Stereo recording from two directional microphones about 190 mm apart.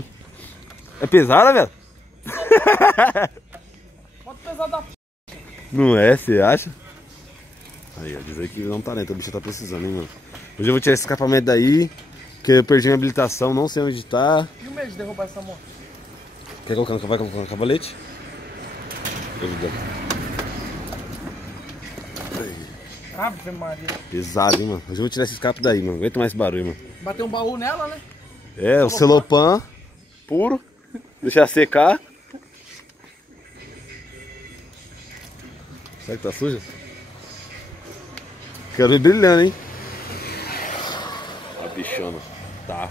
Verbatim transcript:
É pesada, velho? Pode pesar da... Não é, você acha? Aí, ó, de ver que não um talento, a bicha tá precisando, hein, mano. Hoje eu vou tirar esse escapamento daí, porque eu perdi minha habilitação, não sei onde tá. E o medo de derrubar essa moto? Quer colocar no, vai colocar no cavalete? Ave Maria. Pesado, hein, mano. Hoje eu vou tirar esse escape daí, mano. Não aguento mais esse barulho, mano. Bater um baú nela, né? É, o celopan puro. Deixar secar. Será que tá suja? Quero ver brilhando, hein? A bichona. Tá.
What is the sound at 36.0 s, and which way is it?
Speech, 10° left (ahead or behind).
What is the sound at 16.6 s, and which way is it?
Speech, 30° left (ahead or behind).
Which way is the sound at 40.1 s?
55° left (ahead or behind).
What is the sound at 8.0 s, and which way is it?
Speech, 10° left (ahead or behind).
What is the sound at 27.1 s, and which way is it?
Speech, 20° left (ahead or behind).